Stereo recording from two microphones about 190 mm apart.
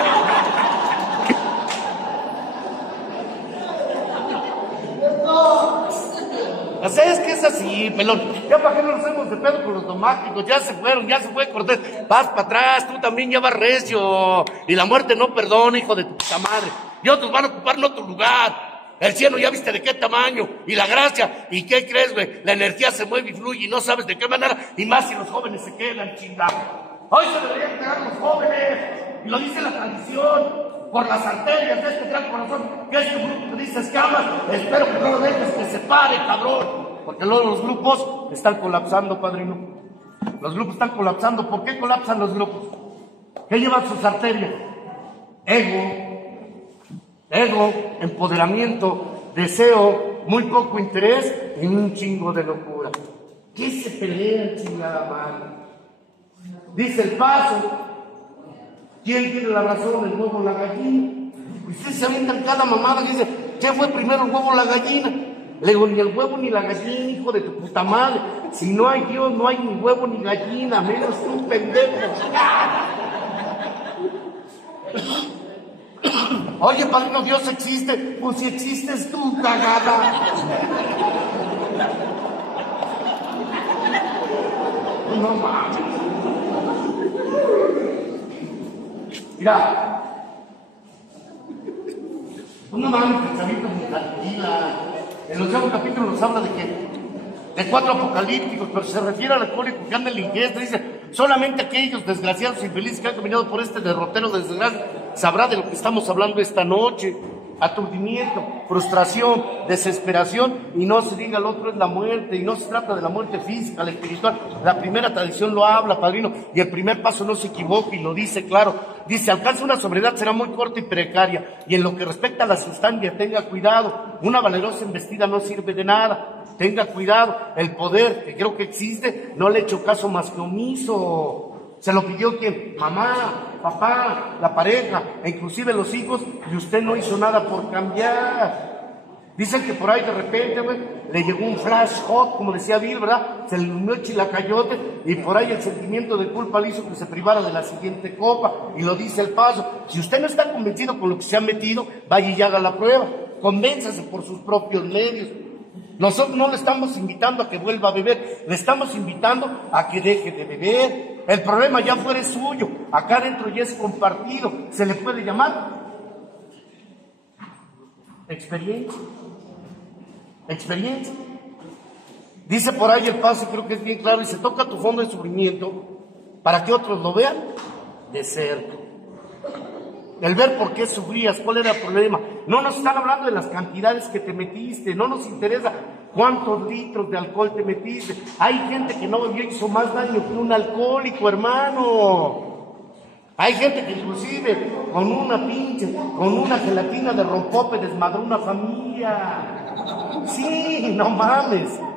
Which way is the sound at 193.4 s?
Centre (ahead or behind).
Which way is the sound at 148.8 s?
20° left (ahead or behind).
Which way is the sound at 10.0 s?
5° left (ahead or behind).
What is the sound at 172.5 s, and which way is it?
A man's voice, 15° left (ahead or behind).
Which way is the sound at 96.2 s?
Centre (ahead or behind).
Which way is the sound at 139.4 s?
10° left (ahead or behind).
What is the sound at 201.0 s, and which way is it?
A man's voice, 15° left (ahead or behind).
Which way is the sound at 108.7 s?
15° right (ahead or behind).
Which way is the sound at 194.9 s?
10° left (ahead or behind).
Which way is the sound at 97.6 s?
5° left (ahead or behind).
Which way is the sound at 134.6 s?
10° left (ahead or behind).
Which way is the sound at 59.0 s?
20° left (ahead or behind).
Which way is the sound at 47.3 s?
10° left (ahead or behind).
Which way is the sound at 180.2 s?
15° left (ahead or behind).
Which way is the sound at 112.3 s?
10° left (ahead or behind).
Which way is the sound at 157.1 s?
15° left (ahead or behind).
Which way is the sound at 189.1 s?
10° left (ahead or behind).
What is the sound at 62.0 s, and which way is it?
A man's voice, 20° left (ahead or behind).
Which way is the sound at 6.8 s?
5° right (ahead or behind).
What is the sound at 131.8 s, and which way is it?
A man's voice, 15° left (ahead or behind).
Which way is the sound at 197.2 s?
15° left (ahead or behind).